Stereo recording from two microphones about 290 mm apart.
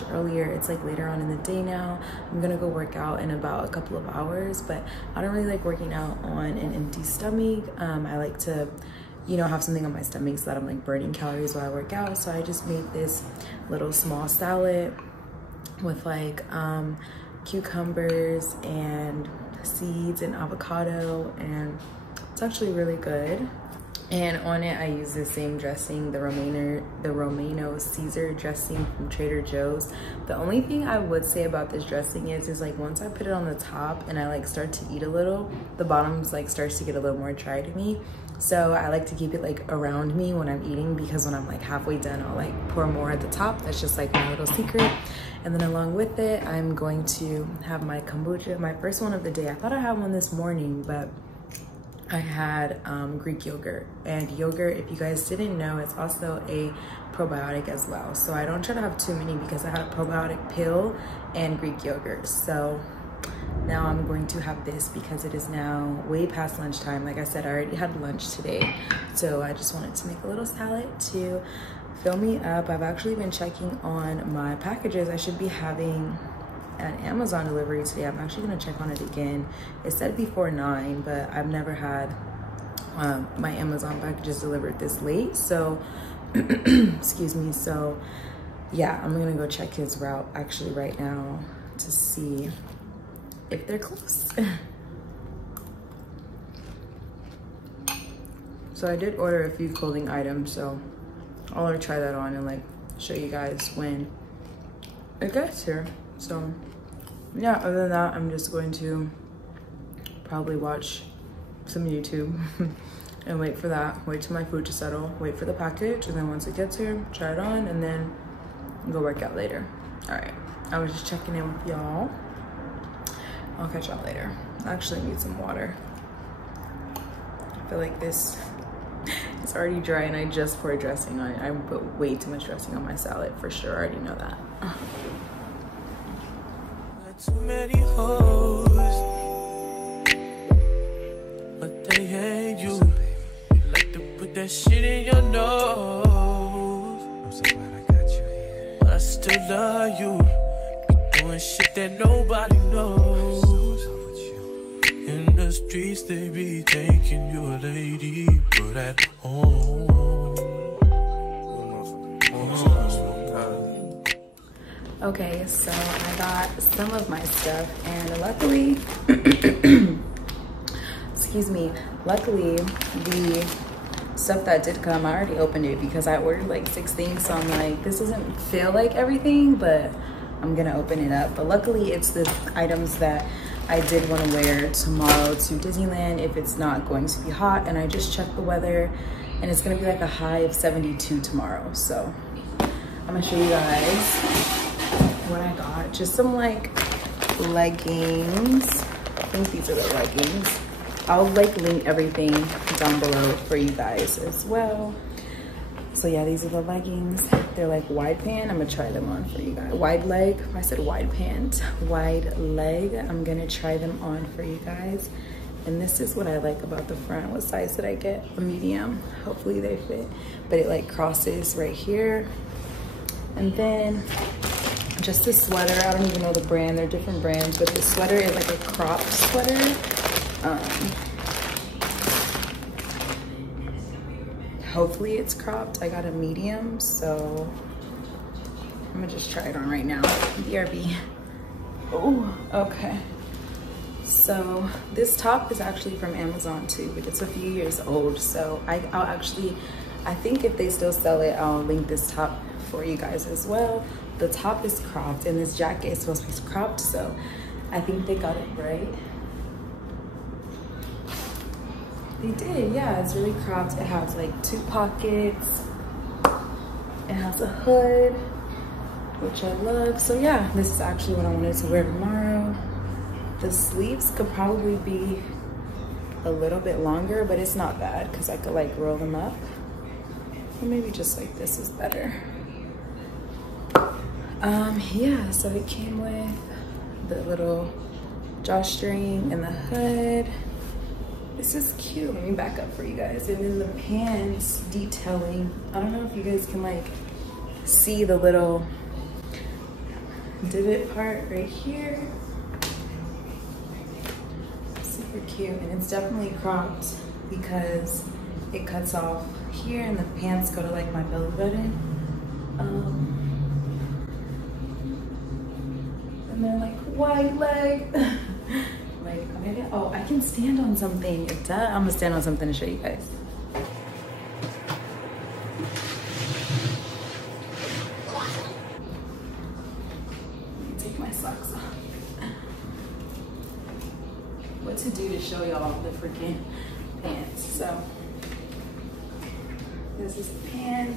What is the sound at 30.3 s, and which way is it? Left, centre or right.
A woman's voice, centre.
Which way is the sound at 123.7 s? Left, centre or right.
Centre.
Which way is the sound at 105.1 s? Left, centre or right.
Centre.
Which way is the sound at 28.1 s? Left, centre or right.
Centre.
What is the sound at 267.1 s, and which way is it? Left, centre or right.
A woman's voice, centre.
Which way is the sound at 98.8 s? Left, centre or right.
Centre.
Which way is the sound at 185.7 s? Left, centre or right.
Centre.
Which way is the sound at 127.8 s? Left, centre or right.
Centre.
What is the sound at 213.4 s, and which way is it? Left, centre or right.
Speech, centre.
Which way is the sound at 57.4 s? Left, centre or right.
Centre.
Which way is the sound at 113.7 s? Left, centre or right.
Centre.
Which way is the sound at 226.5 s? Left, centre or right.
Centre.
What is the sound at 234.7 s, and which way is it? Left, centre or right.
Speech, centre.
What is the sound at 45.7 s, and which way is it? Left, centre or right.
A woman's voice, centre.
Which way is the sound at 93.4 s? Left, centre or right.
Centre.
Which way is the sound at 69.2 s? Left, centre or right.
Centre.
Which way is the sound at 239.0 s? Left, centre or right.
Centre.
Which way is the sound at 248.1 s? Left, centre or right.
Centre.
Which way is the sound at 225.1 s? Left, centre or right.
Centre.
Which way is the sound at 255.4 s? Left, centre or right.
Centre.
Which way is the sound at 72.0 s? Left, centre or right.
Centre.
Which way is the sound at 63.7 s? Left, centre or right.
Centre.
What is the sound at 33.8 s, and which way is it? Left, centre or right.
A woman's voice, centre.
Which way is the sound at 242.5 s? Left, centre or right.
Centre.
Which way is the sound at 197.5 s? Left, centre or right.
Centre.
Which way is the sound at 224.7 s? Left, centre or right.
Left.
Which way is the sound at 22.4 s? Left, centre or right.
Centre.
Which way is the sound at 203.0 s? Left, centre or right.
Centre.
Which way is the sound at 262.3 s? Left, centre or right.
Centre.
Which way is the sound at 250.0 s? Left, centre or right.
Centre.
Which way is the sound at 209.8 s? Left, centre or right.
Centre.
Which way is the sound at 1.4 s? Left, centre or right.
Centre.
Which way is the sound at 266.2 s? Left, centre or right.
Centre.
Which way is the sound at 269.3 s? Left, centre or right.
Centre.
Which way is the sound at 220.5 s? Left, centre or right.
Centre.